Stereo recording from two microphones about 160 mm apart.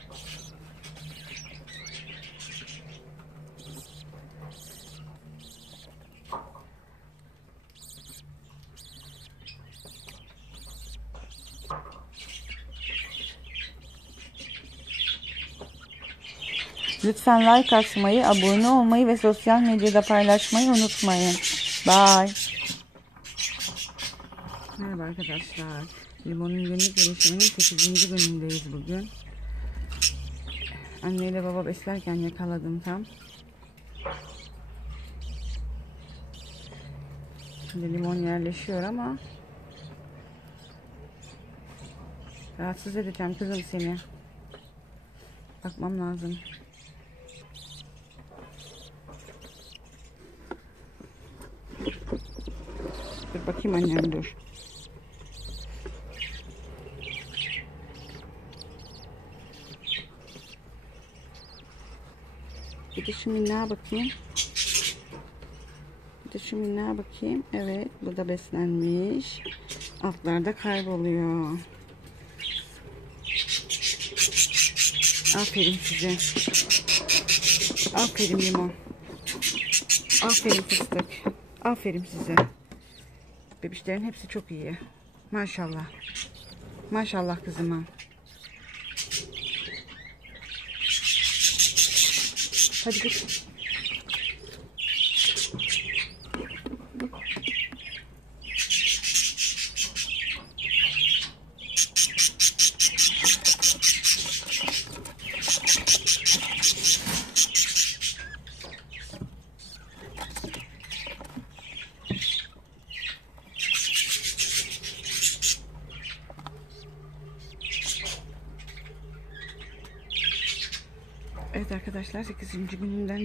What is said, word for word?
Lütfen like atmayı, abone olmayı ve sosyal medyada paylaşmayı unutmayın. Bye. Merhaba arkadaşlar. Limonun günlük gelişiminin sekizinci günündeyiz bugün. Anneyle baba beslerken yakaladım tam. Şimdi limon yerleşiyor ama rahatsız edeceğim kızım seni. Bakmam lazım. Dur bakayım annem, dur. Bir de şu minnağa bakayım. Bir de şu minnağa bakayım. Evet, bu da beslenmiş. Altlarda kayboluyor. Aferin size. Aferin limon. Aferin fıstık. Aferin size. Bebişlerin hepsi çok iyi. Maşallah. Maşallah kızıma. Hadi git. Evet arkadaşlar, sekizinci gününden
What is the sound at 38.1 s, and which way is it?
Speech, 20° left (ahead or behind).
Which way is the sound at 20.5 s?
Centre (ahead or behind).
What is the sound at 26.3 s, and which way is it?
Speech, 20° left (ahead or behind).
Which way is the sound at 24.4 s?
10° left (ahead or behind).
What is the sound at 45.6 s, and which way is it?
Speech, 20° left (ahead or behind).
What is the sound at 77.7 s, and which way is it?
Speech, 5° left (ahead or behind).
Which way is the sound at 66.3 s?
30° left (ahead or behind).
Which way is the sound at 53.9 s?
10° left (ahead or behind).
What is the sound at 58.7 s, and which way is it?
Bird, 10° left (ahead or behind).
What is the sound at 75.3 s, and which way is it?
Speech, 5° left (ahead or behind).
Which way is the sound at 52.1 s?
5° left (ahead or behind).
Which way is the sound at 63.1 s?
30° left (ahead or behind).